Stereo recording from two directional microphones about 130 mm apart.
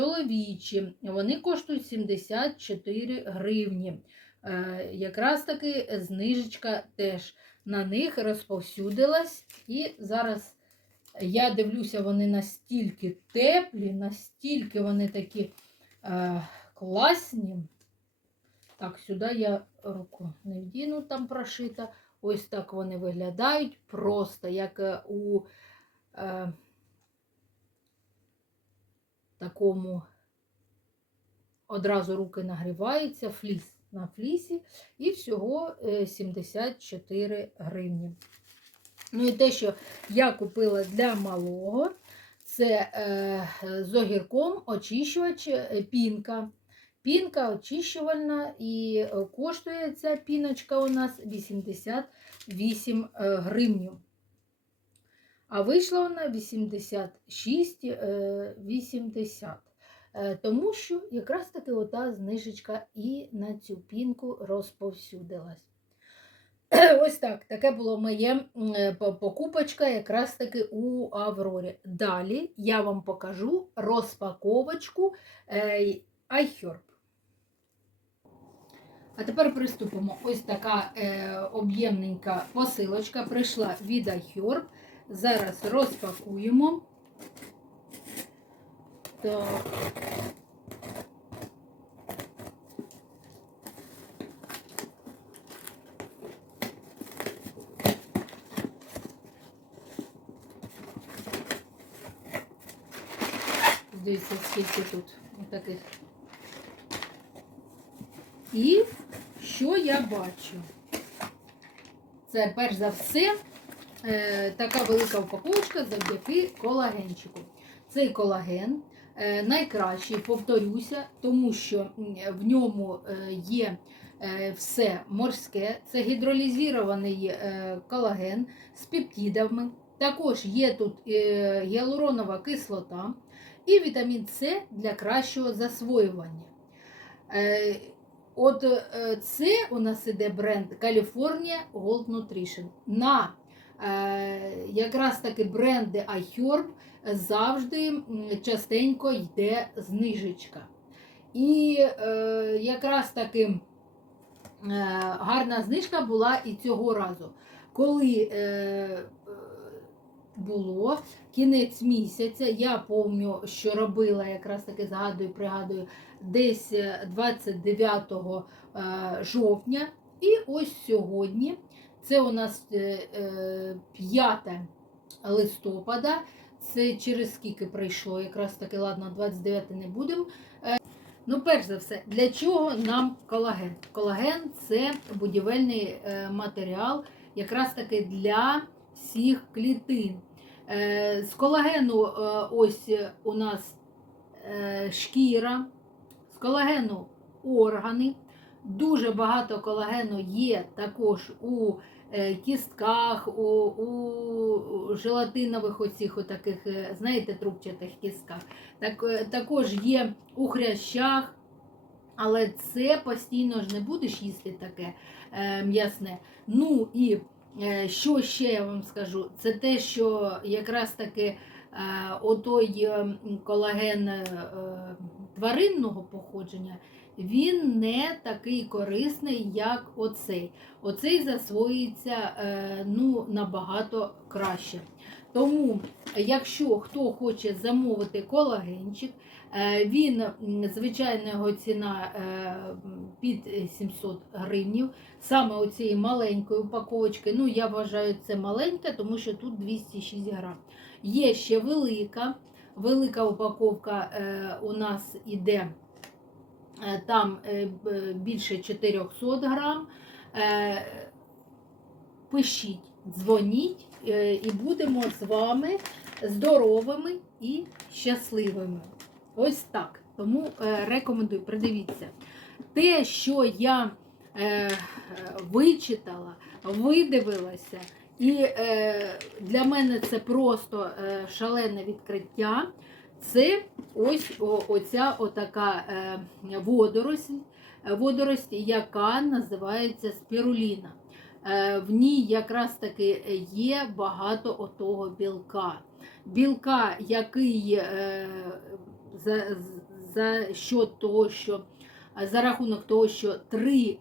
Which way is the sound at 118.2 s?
30° right (ahead or behind).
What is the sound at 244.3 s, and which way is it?
A woman's voice, 10° right (ahead or behind).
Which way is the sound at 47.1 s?
25° right (ahead or behind).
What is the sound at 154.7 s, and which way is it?
Speech, 30° right (ahead or behind).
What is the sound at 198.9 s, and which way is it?
Speech, 15° right (ahead or behind).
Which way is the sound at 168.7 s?
30° right (ahead or behind).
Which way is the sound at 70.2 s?
25° right (ahead or behind).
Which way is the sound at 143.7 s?
25° right (ahead or behind).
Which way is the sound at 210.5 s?
15° right (ahead or behind).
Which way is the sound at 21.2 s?
30° right (ahead or behind).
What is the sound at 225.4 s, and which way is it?
Speech, 10° right (ahead or behind).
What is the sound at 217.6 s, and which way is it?
Speech, 10° right (ahead or behind).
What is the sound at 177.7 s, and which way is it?
Speech, 25° right (ahead or behind).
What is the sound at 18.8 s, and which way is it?
Speech, 30° right (ahead or behind).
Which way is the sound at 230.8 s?
10° right (ahead or behind).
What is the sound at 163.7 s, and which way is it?
Speech, 25° right (ahead or behind).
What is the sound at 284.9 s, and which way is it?
A woman's voice, 15° right (ahead or behind).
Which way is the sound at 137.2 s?
25° right (ahead or behind).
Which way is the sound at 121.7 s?
25° right (ahead or behind).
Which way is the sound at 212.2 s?
15° right (ahead or behind).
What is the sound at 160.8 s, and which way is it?
Speech, 25° right (ahead or behind).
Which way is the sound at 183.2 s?
15° right (ahead or behind).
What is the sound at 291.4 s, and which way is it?
A woman's voice, 10° right (ahead or behind).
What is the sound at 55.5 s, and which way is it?
A woman's voice, 25° right (ahead or behind).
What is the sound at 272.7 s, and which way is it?
Speech, 15° right (ahead or behind).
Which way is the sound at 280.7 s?
15° right (ahead or behind).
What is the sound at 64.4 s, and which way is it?
A woman's voice, 25° right (ahead or behind).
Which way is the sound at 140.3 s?
30° right (ahead or behind).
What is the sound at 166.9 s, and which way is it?
Speech, 25° right (ahead or behind).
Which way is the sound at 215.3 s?
15° right (ahead or behind).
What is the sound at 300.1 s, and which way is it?
A woman's voice, 15° right (ahead or behind).